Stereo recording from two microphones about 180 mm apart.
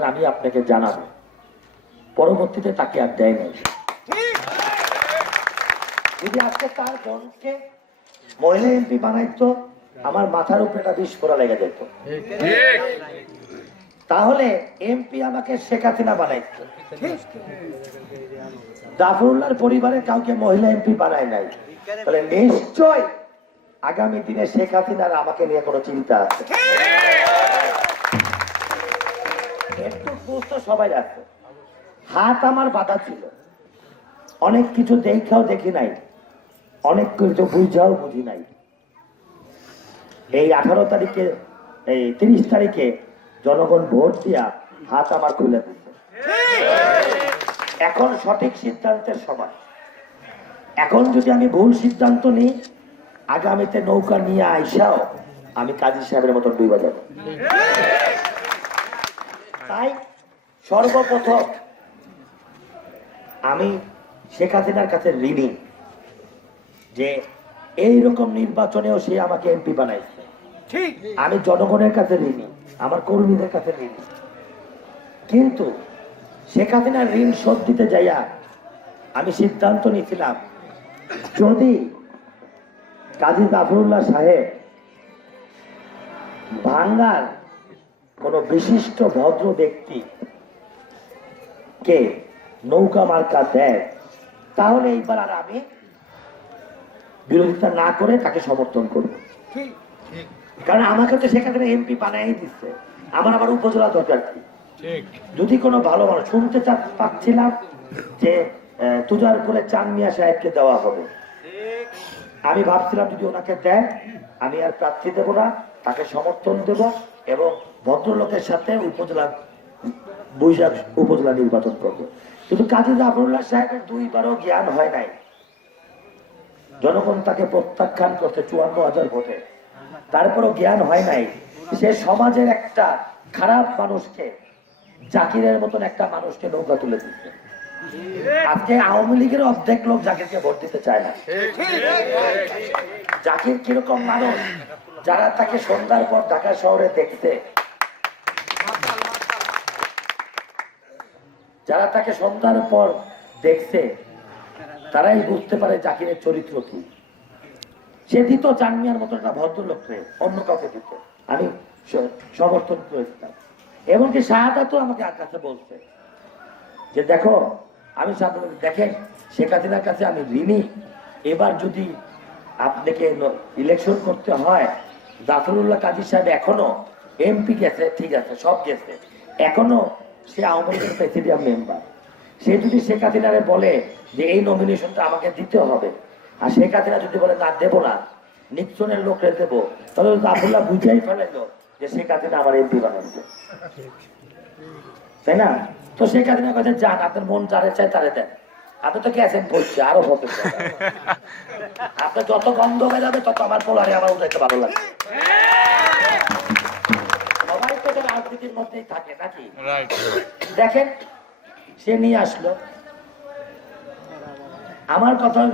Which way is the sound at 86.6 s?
40° right (ahead or behind).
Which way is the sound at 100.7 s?
45° right (ahead or behind).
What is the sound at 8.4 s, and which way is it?
A man's voice, 45° right (ahead or behind).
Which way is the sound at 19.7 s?
5° right (ahead or behind).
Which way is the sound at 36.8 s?
45° right (ahead or behind).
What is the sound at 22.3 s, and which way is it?
A man's voice, 35° right (ahead or behind).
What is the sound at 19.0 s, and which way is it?
A man's voice, 25° right (ahead or behind).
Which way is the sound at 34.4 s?
50° right (ahead or behind).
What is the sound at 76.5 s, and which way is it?
A man's voice, 5° right (ahead or behind).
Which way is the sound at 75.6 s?
45° right (ahead or behind).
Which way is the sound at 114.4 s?
50° right (ahead or behind).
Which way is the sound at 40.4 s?
40° right (ahead or behind).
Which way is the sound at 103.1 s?
45° right (ahead or behind).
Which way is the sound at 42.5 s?
40° right (ahead or behind).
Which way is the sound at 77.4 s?
45° right (ahead or behind).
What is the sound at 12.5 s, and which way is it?
A man's voice, 60° right (ahead or behind).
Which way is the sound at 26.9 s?
65° right (ahead or behind).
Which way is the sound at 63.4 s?
45° right (ahead or behind).